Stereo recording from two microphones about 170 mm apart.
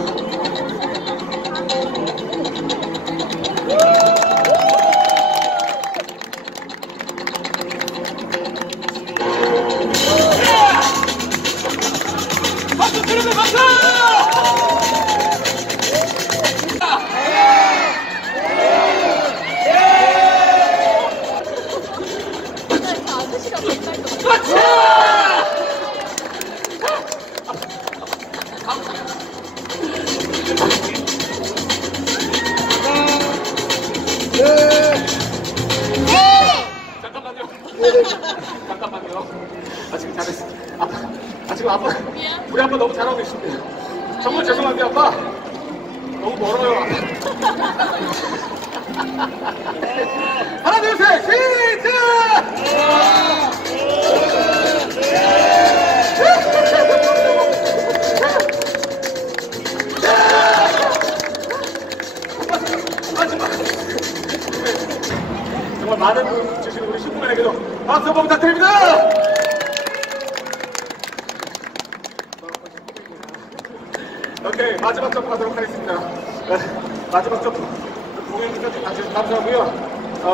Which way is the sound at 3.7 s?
40° right (ahead or behind).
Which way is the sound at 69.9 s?
65° right (ahead or behind).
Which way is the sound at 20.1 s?
Centre (ahead or behind).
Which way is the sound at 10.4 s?
Centre (ahead or behind).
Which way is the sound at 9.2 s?
Centre (ahead or behind).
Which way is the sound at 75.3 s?
Centre (ahead or behind).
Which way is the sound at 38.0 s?
35° left (ahead or behind).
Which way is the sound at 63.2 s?
Centre (ahead or behind).